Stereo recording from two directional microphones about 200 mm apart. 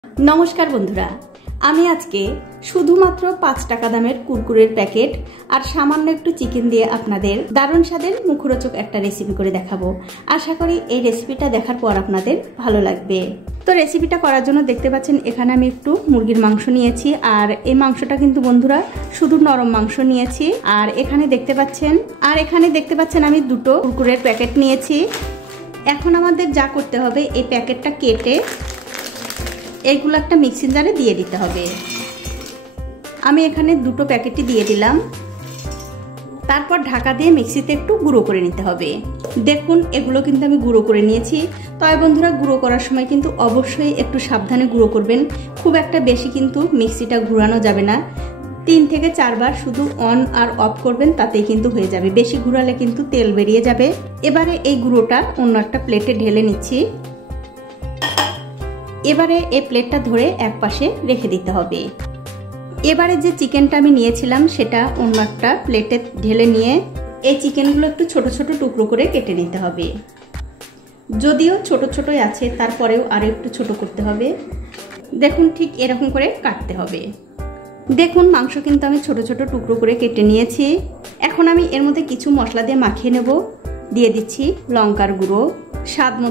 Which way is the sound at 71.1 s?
40° right (ahead or behind).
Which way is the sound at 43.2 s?
40° right (ahead or behind).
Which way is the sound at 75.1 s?
45° right (ahead or behind).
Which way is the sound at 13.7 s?
40° right (ahead or behind).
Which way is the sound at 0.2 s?
30° right (ahead or behind).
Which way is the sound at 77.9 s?
40° right (ahead or behind).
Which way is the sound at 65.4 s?
35° right (ahead or behind).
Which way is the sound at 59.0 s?
35° right (ahead or behind).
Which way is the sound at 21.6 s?
35° right (ahead or behind).